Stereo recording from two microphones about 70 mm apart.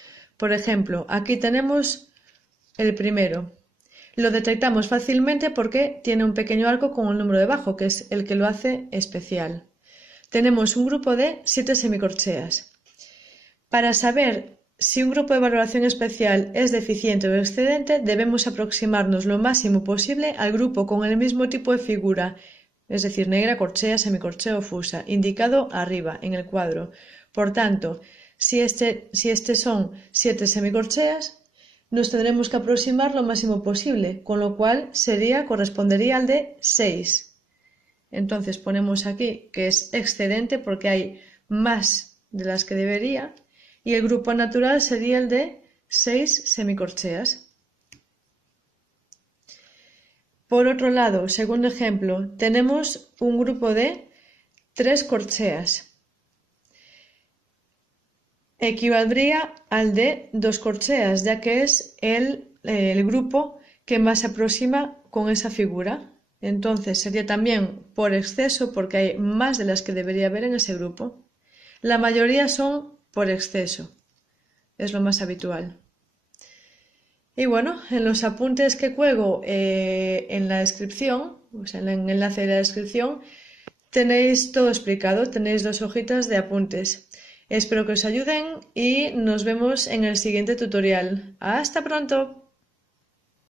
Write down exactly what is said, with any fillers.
Por ejemplo, aquí tenemos el primero. Lo detectamos fácilmente porque tiene un pequeño arco con un número debajo, que es el que lo hace especial. Tenemos un grupo de siete semicorcheas. Para saber si un grupo de valoración especial es deficiente o excedente, debemos aproximarnos lo máximo posible al grupo con el mismo tipo de figura, es decir, negra, corchea, semicorchea o fusa, indicado arriba en el cuadro. Por tanto, si este, si este son siete semicorcheas, nos tendremos que aproximar lo máximo posible, con lo cual sería, correspondería al de seis. Entonces ponemos aquí que es excedente porque hay más de las que debería, y el grupo natural sería el de seis semicorcheas. Por otro lado, segundo ejemplo, tenemos un grupo de tres corcheas. Equivaldría al de dos corcheas, ya que es el, el grupo que más se aproxima con esa figura. Entonces sería también por exceso porque hay más de las que debería haber en ese grupo. La mayoría son por exceso, es lo más habitual. Y bueno, en los apuntes que cuelgo eh, en la descripción, o sea, en el enlace de la descripción, tenéis todo explicado, tenéis dos hojitas de apuntes. Espero que os ayuden y nos vemos en el siguiente tutorial. ¡Hasta pronto!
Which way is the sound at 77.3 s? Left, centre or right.
Right.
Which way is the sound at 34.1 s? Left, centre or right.
Right.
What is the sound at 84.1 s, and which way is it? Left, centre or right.
Speech, right.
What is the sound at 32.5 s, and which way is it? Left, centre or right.
Speech, right.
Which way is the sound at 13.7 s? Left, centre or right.
Right.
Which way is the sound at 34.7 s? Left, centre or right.
Right.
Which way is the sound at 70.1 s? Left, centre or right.
Right.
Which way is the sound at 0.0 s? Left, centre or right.
Right.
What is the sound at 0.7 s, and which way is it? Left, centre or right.
A woman's voice, right.